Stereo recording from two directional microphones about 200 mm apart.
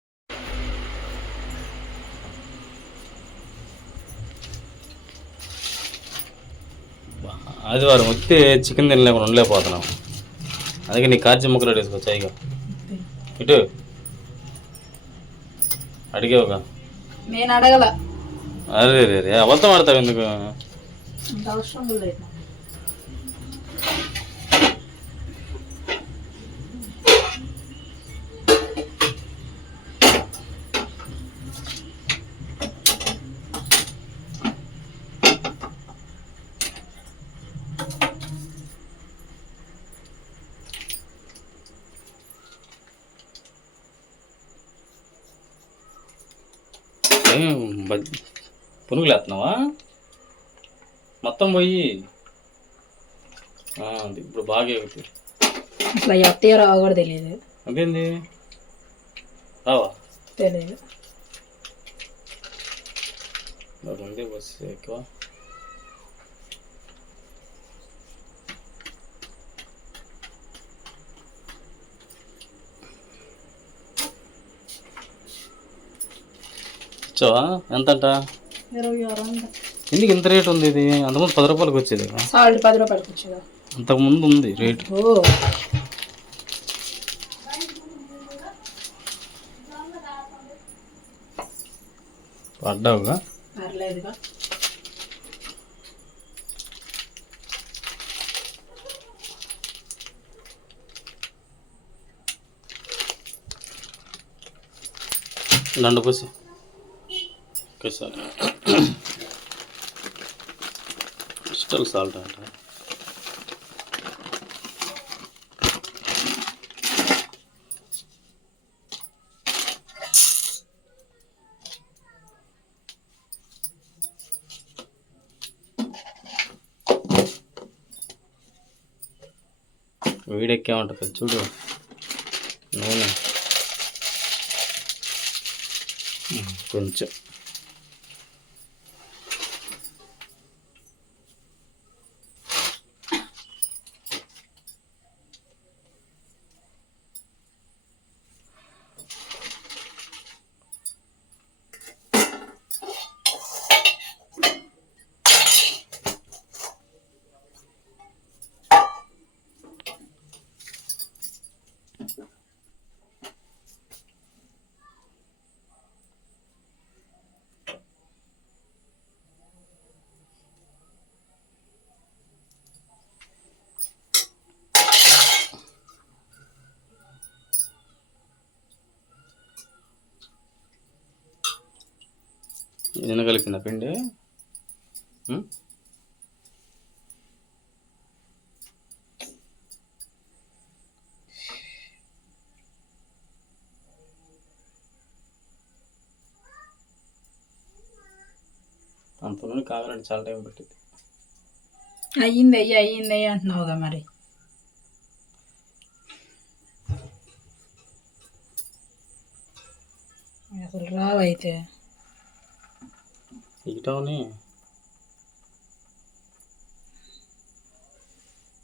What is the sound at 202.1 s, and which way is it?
A woman's voice, 55° left (ahead or behind).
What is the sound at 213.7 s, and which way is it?
Speech, centre (ahead or behind).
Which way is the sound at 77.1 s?
5° right (ahead or behind).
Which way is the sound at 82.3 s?
50° left (ahead or behind).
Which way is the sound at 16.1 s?
5° right (ahead or behind).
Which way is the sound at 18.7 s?
Centre (ahead or behind).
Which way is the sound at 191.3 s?
45° left (ahead or behind).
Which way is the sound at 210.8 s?
50° left (ahead or behind).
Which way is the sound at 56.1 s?
50° left (ahead or behind).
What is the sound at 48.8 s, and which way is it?
Speech, 5° right (ahead or behind).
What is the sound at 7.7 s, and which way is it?
Speech, centre (ahead or behind).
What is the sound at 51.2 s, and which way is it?
A man's voice, 5° right (ahead or behind).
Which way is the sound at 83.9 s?
5° left (ahead or behind).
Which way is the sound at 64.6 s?
5° right (ahead or behind).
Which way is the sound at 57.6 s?
5° right (ahead or behind).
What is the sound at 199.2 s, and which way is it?
Speech, 10° right (ahead or behind).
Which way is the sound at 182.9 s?
5° left (ahead or behind).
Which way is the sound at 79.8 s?
5° left (ahead or behind).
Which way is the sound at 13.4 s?
5° right (ahead or behind).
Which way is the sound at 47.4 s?
5° left (ahead or behind).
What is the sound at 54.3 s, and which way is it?
Speech, 5° right (ahead or behind).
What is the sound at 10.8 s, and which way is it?
Speech, 5° left (ahead or behind).